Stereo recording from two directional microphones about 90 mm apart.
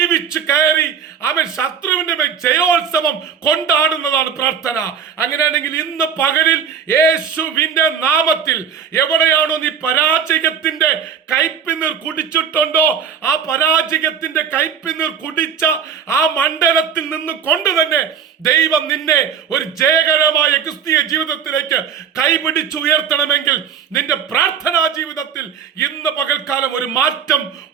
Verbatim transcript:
ജീവിച്ചു കയറി അവൻ ശത്രുവിന്റെ മേൽ ജയോത്സവം കൊണ്ടാടുന്നതാണ് പ്രാർത്ഥന. അങ്ങനെയാണെങ്കിൽ ഇന്ന് പകലിൽ യേശുവിന്റെ നാമത്തിൽ എവിടെയാണോ നീ പരാജയത്തിന്റെ കയ്പിനീർ കുടിച്ചിട്ടുണ്ടോ, ആ പരാജയത്തിന്റെ കയ്പിനീർ കുടിച്ച ആ മണ്ഡലത്തിൽ നിന്ന് കൊണ്ട് തന്നെ ദൈവം നിന്നെ ഒരു ജയകരമായ ക്രിസ്തീയ ജീവിതത്തിലേക്ക് കൈപിടിച്ചുയർത്തണമെങ്കിൽ നിന്റെ പ്രാർത്ഥനാ ജീവിതത്തിൽ ഇന്ന് പകൽക്കാലം ഒരു മാറ്റം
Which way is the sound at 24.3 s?
30° left (ahead or behind).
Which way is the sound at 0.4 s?
30° left (ahead or behind).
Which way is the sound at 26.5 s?
30° left (ahead or behind).